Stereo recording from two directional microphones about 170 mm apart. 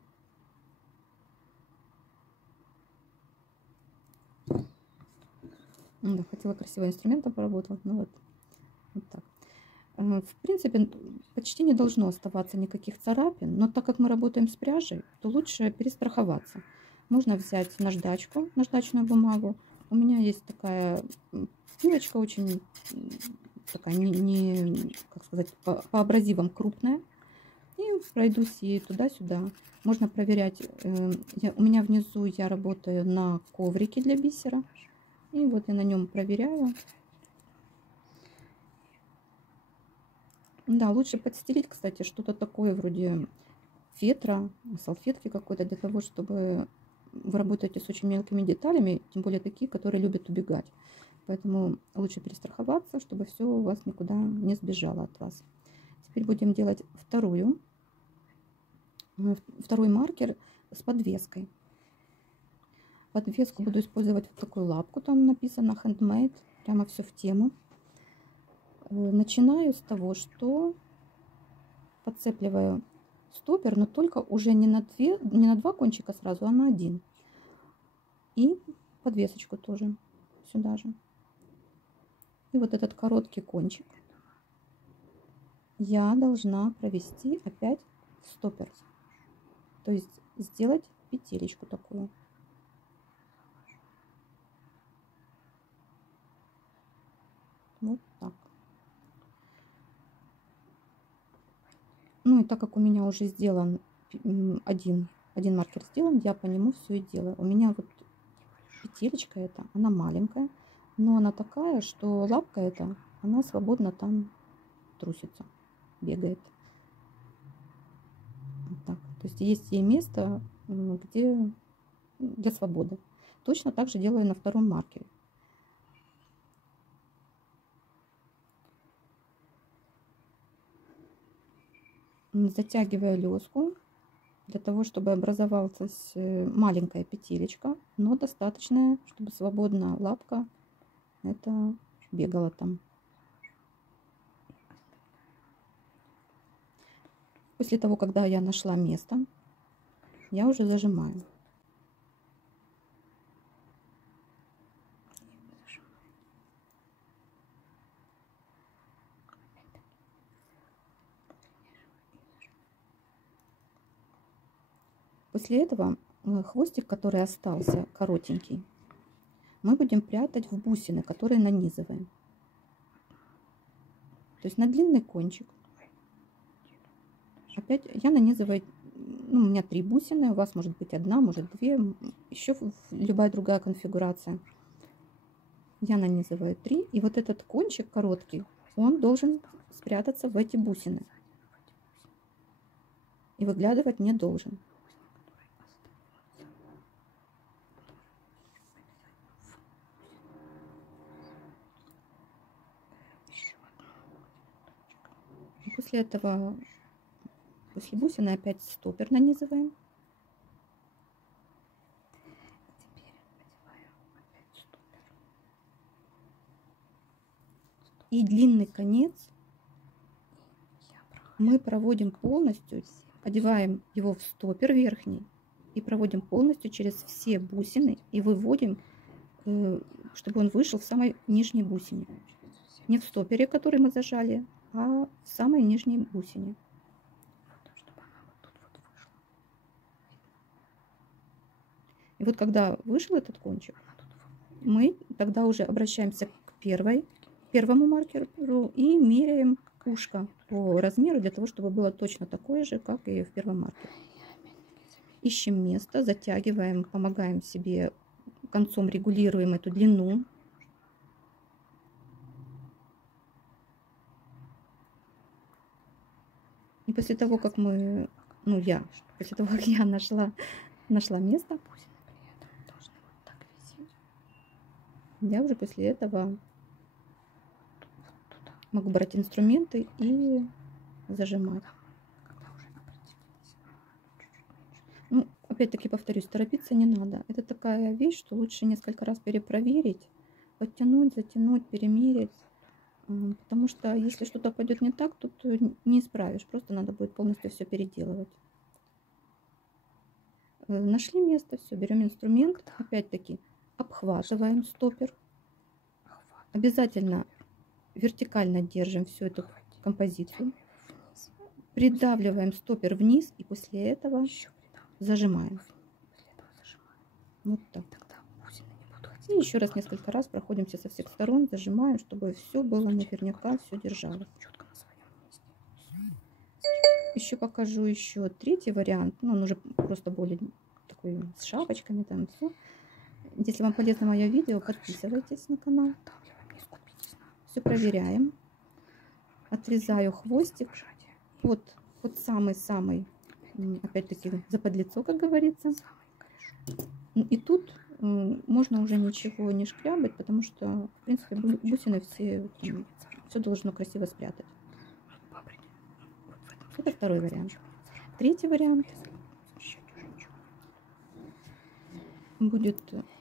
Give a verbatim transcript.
Да, хотела красивого инструмента поработать, но вот, вот так. В принципе, почти не должно оставаться никаких царапин, но так как мы работаем с пряжей, то лучше перестраховаться. Можно взять наждачку, наждачную бумагу. У меня есть такая пилочка, очень такая, не, не как сказать, по, по абразивам крупная. И пройдусь ей туда-сюда. Можно проверять. Я, у меня внизу я работаю на коврике для бисера. И вот я на нем проверяю. Да, лучше подстелить, кстати, что-то такое вроде фетра, салфетки какой-то, для того, чтобы вы работаете с очень мелкими деталями, тем более такие, которые любят убегать. Поэтому лучше перестраховаться, чтобы все у вас никуда не сбежало от вас. Теперь будем делать вторую, второй маркер с подвеской. Подвеску буду использовать вот такую лапку, там написано handmade, прямо все в тему. Начинаю с того, что подцепливаю стопер, но только уже не на, две, не на два кончика сразу, а на один. И подвесочку тоже сюда же. И вот этот короткий кончик я должна провести опять в стопер. То есть сделать петелечку такую. Вот так. Ну и так как у меня уже сделан один, один маркер сделан, я по нему все и делаю. У меня вот петелечка эта, она маленькая, но она такая, что лапка эта, она свободно там трусится, бегает. Вот так. То есть есть ей место, где для свободы. Точно так же делаю на втором маркере. Затягиваю леску для того, чтобы образовалась маленькая петелечка, но достаточная, чтобы свободно лапка это бегала там. После того, когда я нашла место, я уже зажимаю. После этого хвостик, который остался коротенький, мы будем прятать в бусины, которые нанизываем. То есть на длинный кончик. Опять я нанизываю, ну, у меня три бусины, у вас может быть одна, может две, еще любая другая конфигурация. Я нанизываю три, и вот этот кончик короткий, он должен спрятаться в эти бусины. И выглядывать не должен. После этого, после бусины опять стопер нанизываем. И длинный конец мы проводим полностью, одеваем его в стопер верхний и проводим полностью через все бусины и выводим, чтобы он вышел в самой нижней бусине. Не в стопере, который мы зажали, а в самой нижней бусине. И вот когда вышел этот кончик, мы тогда уже обращаемся к первой, первому маркеру и меряем ушко по размеру, для того, чтобы было точно такое же, как и в первом маркере. Ищем место, затягиваем, помогаем себе концом, регулируем эту длину. И после того, как мы, ну я, после того, как я нашла, нашла место, я уже после этого могу брать инструменты и зажимать. Ну, опять-таки повторюсь, торопиться не надо. Это такая вещь, что лучше несколько раз перепроверить, подтянуть, затянуть, перемерить. Потому что если что-то пойдет не так, тут не исправишь. Просто надо будет полностью все переделывать. Нашли место, все, берем инструмент. Опять-таки обхватываем стопер. Обязательно вертикально держим всю эту композицию. Придавливаем стопер вниз и после этого зажимаем. Вот так. И еще раз несколько раз проходимся со всех сторон, зажимаем, чтобы все было наверняка, все держалось. Еще покажу еще третий вариант. Ну, он уже просто более такой с шапочками там все. Если вам полезно мое видео, подписывайтесь на канал. Все проверяем. Отрезаю хвостик под, под самый-самый, опять-таки, заподлицо, как говорится. И тут можно уже ничего не шкрябать, потому что, в принципе, бусины все, там, все должно красиво спрятать. Это второй вариант. Третий вариант будет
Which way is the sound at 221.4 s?
40° right (ahead or behind).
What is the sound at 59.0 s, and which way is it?
Speech, 30° right (ahead or behind).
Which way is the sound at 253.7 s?
20° left (ahead or behind).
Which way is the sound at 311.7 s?
40° right (ahead or behind).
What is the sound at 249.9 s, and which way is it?
Speech, 40° right (ahead or behind).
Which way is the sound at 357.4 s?
20° left (ahead or behind).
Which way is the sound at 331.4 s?
35° right (ahead or behind).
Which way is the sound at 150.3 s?
35° right (ahead or behind).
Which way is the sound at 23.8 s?
35° right (ahead or behind).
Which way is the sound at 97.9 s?
30° right (ahead or behind).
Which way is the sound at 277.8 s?
20° left (ahead or behind).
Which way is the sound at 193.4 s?
35° right (ahead or behind).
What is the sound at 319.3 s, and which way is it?
Speech, 35° right (ahead or behind).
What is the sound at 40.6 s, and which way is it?
Speech, 35° right (ahead or behind).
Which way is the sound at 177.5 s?
35° right (ahead or behind).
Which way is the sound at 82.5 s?
35° right (ahead or behind).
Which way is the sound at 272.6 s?
30° left (ahead or behind).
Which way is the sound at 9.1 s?
35° right (ahead or behind).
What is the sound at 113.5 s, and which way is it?
Speech, 30° right (ahead or behind).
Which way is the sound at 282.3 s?
20° left (ahead or behind).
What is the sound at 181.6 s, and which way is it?
A woman's voice, 30° right (ahead or behind).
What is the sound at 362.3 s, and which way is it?
Speech, 30° right (ahead or behind).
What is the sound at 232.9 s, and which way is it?
Speech, 40° right (ahead or behind).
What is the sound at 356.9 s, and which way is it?
Speech, 40° right (ahead or behind).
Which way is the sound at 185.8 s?
35° right (ahead or behind).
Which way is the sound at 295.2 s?
35° right (ahead or behind).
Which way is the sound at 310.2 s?
25° left (ahead or behind).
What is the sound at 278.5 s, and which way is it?
Speech, 40° right (ahead or behind).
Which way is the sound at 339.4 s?
40° right (ahead or behind).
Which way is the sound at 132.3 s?
30° right (ahead or behind).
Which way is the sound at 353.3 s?
35° right (ahead or behind).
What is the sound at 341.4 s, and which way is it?
Speech, 35° right (ahead or behind).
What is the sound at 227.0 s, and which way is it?
Speech, 40° right (ahead or behind).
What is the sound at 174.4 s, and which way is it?
Speech, 35° right (ahead or behind).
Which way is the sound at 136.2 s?
35° right (ahead or behind).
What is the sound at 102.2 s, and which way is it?
Speech, 30° right (ahead or behind).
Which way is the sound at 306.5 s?
40° right (ahead or behind).